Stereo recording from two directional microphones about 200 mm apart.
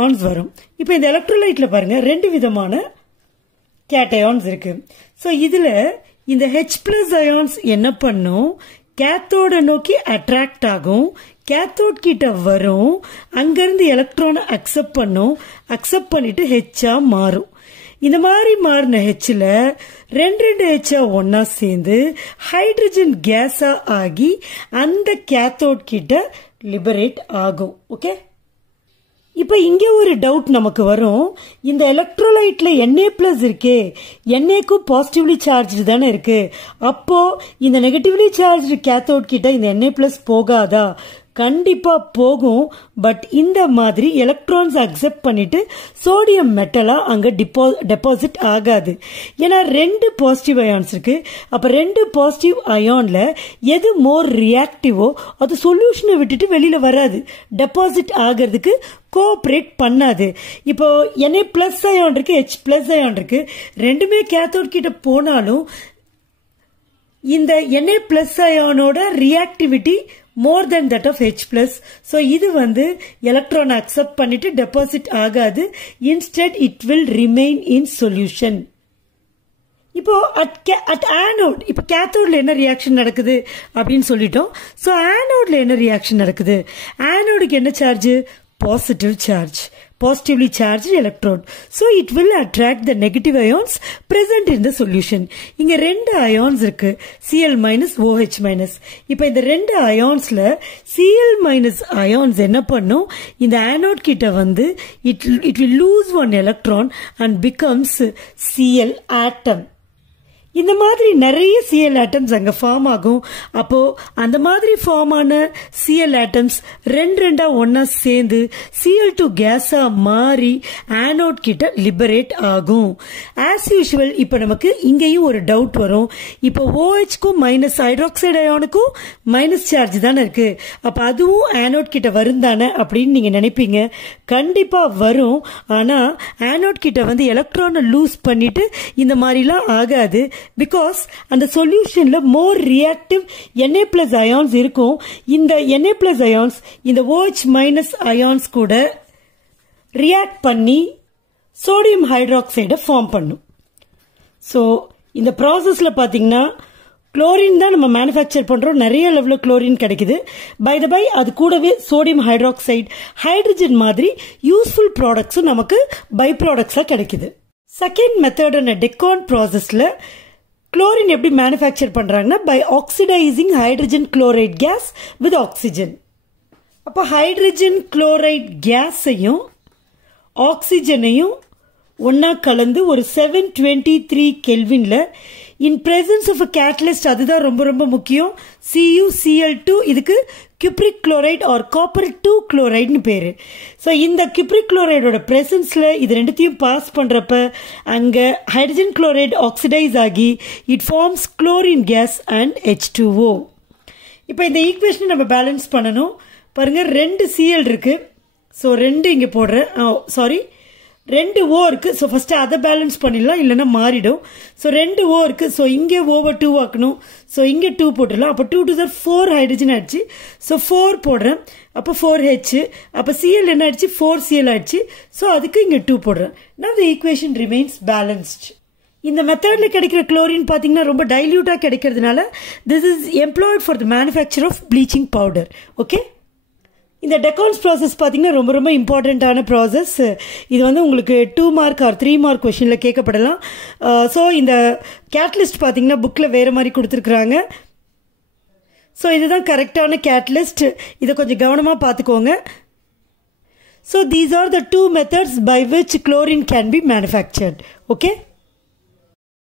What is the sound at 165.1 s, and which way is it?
Speech, 35° left (ahead or behind).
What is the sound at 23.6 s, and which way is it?
A woman's voice, 50° left (ahead or behind).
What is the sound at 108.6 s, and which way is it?
Speech, 30° left (ahead or behind).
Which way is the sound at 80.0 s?
30° left (ahead or behind).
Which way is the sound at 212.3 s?
40° left (ahead or behind).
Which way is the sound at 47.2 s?
30° left (ahead or behind).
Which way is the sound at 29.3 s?
25° left (ahead or behind).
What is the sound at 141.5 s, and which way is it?
Speech, 40° left (ahead or behind).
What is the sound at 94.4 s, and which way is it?
A woman's voice, 50° left (ahead or behind).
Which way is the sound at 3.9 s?
35° left (ahead or behind).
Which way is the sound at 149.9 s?
35° left (ahead or behind).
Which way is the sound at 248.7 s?
40° left (ahead or behind).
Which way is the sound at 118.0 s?
60° left (ahead or behind).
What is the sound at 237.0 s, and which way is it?
A woman's voice, 30° left (ahead or behind).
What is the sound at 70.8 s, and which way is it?
Speech, 45° left (ahead or behind).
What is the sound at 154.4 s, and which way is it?
Speech, 30° left (ahead or behind).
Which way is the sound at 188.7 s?
45° left (ahead or behind).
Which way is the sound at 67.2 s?
50° left (ahead or behind).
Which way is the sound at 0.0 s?
40° left (ahead or behind).